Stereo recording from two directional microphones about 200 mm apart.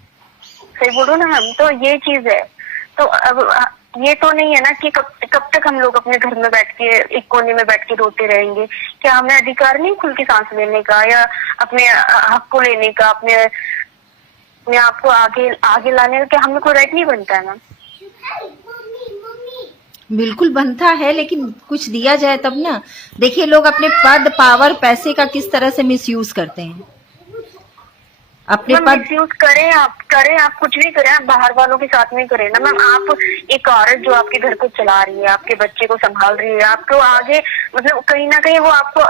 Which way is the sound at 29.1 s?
50° right (ahead or behind).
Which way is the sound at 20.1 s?
5° left (ahead or behind).